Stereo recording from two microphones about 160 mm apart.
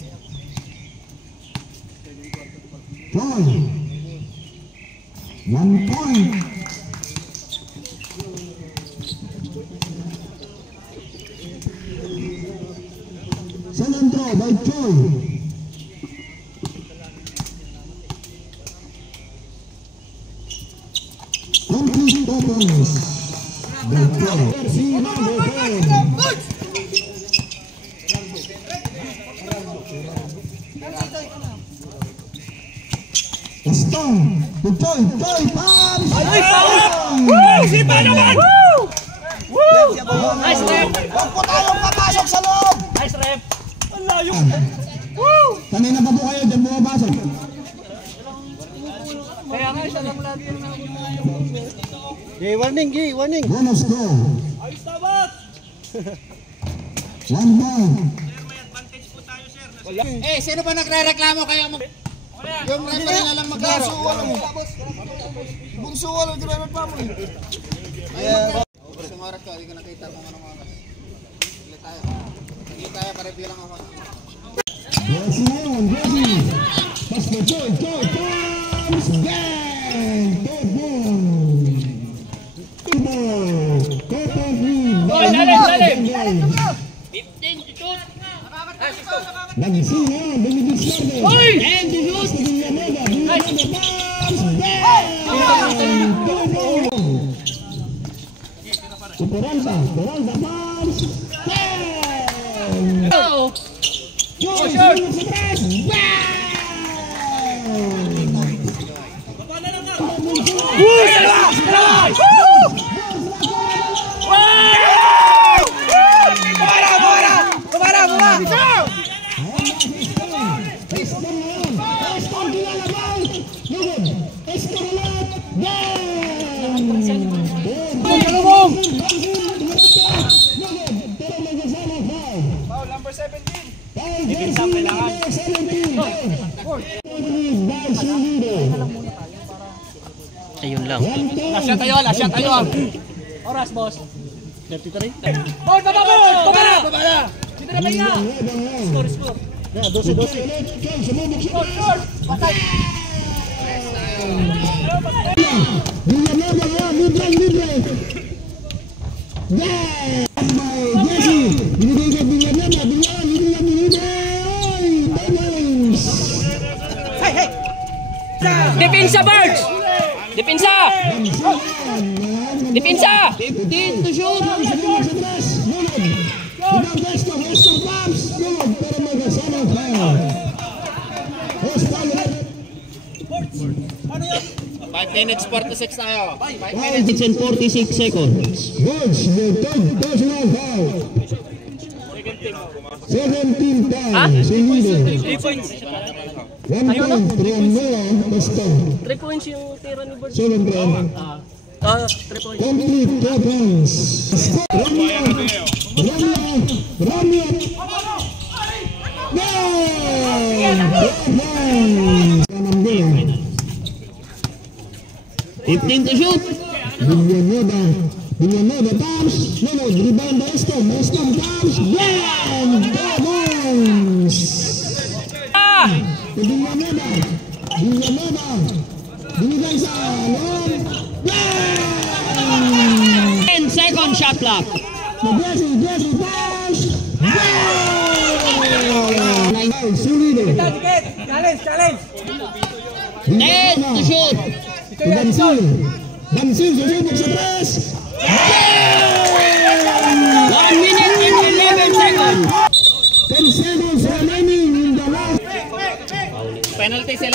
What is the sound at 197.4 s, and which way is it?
Music, 65° left (ahead or behind).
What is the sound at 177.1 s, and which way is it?
Music, 55° left (ahead or behind).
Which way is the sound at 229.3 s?
40° left (ahead or behind).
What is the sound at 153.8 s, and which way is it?
Music, 70° left (ahead or behind).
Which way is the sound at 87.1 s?
90° left.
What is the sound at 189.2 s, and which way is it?
Music, 55° left (ahead or behind).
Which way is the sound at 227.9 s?
45° left (ahead or behind).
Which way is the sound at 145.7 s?
70° right (ahead or behind).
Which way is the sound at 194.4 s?
55° left (ahead or behind).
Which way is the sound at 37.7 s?
60° right (ahead or behind).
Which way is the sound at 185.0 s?
45° left (ahead or behind).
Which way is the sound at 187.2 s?
40° left (ahead or behind).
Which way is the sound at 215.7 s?
65° left (ahead or behind).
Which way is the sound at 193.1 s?
60° left (ahead or behind).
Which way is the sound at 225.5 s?
45° left (ahead or behind).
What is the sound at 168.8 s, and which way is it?
Speech, 90° left.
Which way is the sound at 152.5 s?
65° left (ahead or behind).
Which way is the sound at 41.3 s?
20° left (ahead or behind).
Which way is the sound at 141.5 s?
35° right (ahead or behind).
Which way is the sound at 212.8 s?
55° left (ahead or behind).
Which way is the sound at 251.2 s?
75° left (ahead or behind).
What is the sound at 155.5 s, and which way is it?
Speech, 80° left.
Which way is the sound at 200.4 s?
55° left (ahead or behind).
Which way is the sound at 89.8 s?
75° left (ahead or behind).